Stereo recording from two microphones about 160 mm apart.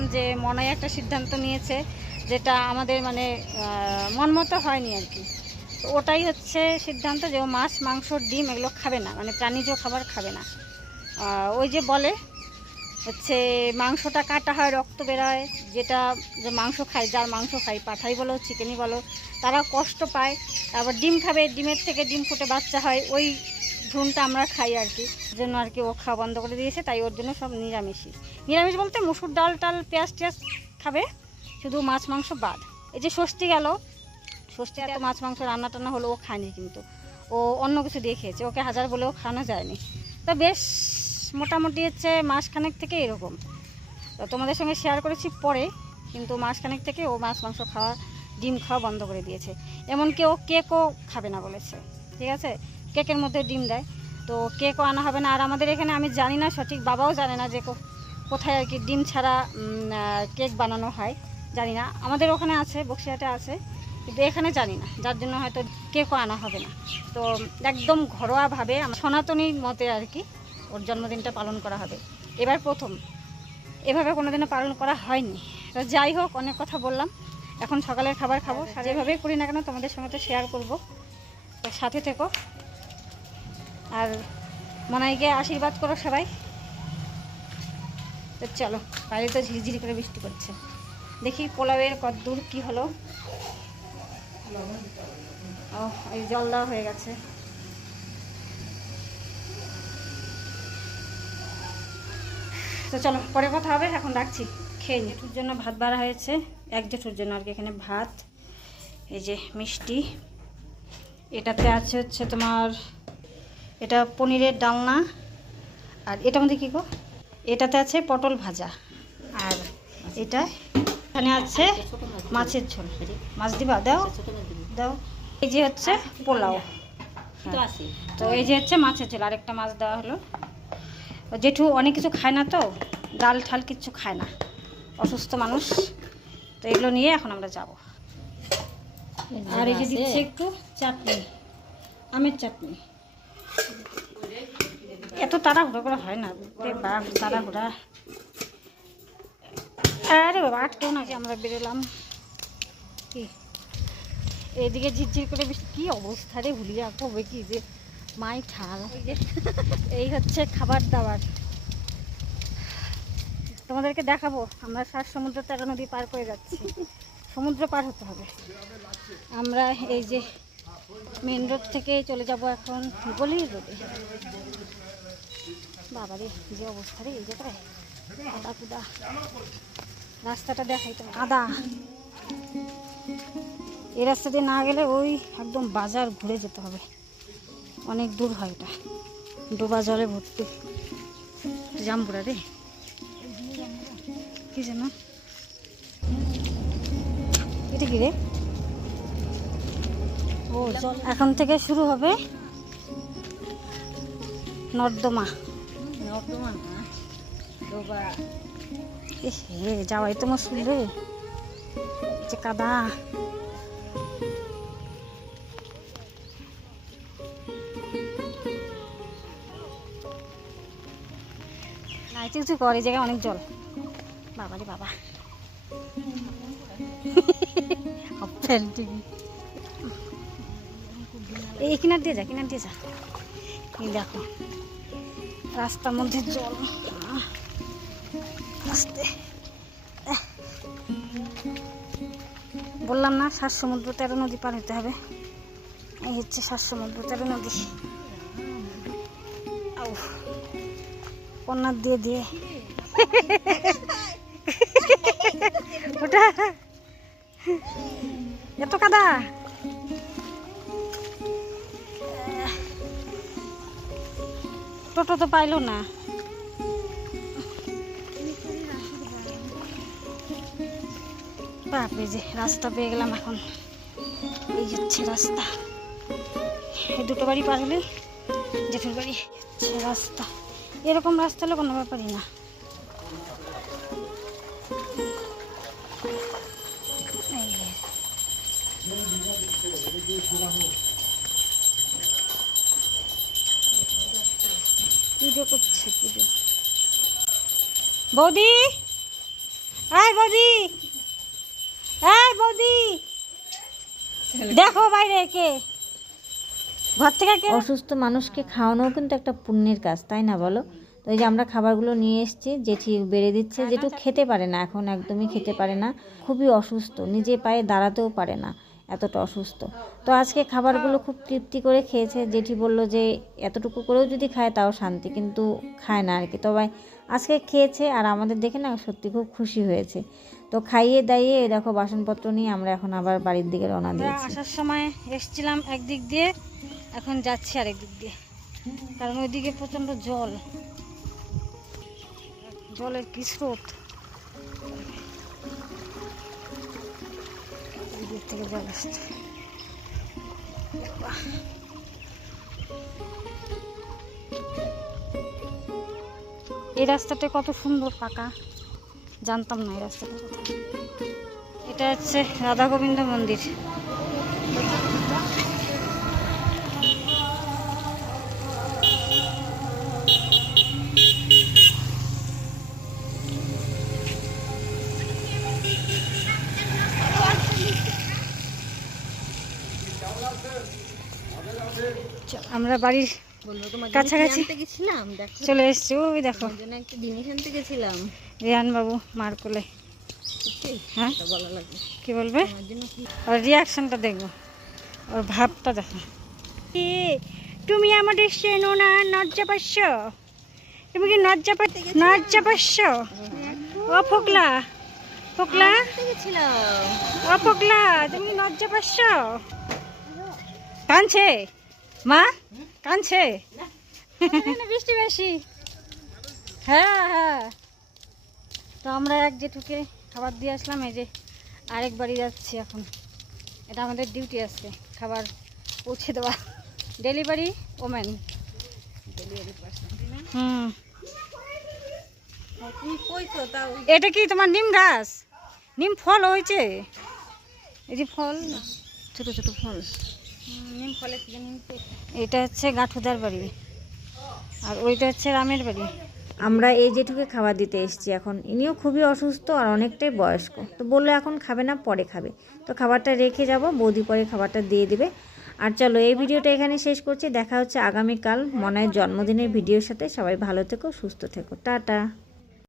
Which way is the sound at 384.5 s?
90° right.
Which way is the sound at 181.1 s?
15° right (ahead or behind).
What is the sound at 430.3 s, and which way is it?
A woman's voice, 5° right (ahead or behind).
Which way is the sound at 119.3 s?
5° right (ahead or behind).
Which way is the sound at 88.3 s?
5° right (ahead or behind).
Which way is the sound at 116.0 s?
5° left (ahead or behind).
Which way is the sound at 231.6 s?
10° right (ahead or behind).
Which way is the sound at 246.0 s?
20° right (ahead or behind).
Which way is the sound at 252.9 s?
10° right (ahead or behind).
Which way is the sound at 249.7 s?
Centre (ahead or behind).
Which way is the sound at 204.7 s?
5° right (ahead or behind).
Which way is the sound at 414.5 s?
25° right (ahead or behind).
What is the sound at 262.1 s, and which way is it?
Music, 5° right (ahead or behind).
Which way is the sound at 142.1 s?
35° left (ahead or behind).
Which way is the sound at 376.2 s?
75° left (ahead or behind).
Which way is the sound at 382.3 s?
5° right (ahead or behind).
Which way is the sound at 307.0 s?
Centre (ahead or behind).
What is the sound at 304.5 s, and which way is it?
Speech, centre (ahead or behind).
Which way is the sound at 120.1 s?
5° right (ahead or behind).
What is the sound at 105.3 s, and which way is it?
A woman's voice, 15° left (ahead or behind).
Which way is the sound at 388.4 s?
5° right (ahead or behind).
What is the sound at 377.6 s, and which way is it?
Vehicle, 50° right (ahead or behind).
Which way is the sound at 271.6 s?
5° right (ahead or behind).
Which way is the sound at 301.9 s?
Centre (ahead or behind).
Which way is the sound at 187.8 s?
10° right (ahead or behind).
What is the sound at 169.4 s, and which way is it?
Speech, 35° right (ahead or behind).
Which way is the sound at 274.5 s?
Centre (ahead or behind).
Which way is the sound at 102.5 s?
Centre (ahead or behind).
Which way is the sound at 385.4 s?
5° right (ahead or behind).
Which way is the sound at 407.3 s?
10° left (ahead or behind).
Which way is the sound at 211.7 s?
Centre (ahead or behind).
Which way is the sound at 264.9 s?
10° right (ahead or behind).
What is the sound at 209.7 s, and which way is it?
Speech, 5° right (ahead or behind).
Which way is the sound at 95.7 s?
10° left (ahead or behind).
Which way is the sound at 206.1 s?
30° left (ahead or behind).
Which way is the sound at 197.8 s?
20° right (ahead or behind).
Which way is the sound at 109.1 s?
Centre (ahead or behind).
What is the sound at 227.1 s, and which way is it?
Music, 15° right (ahead or behind).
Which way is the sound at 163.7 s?
10° right (ahead or behind).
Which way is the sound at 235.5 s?
10° right (ahead or behind).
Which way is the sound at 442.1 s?
Centre (ahead or behind).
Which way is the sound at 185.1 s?
15° right (ahead or behind).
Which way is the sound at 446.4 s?
15° left (ahead or behind).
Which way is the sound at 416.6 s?
35° right (ahead or behind).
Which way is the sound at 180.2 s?
20° right (ahead or behind).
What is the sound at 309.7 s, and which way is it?
A woman's voice, 10° left (ahead or behind).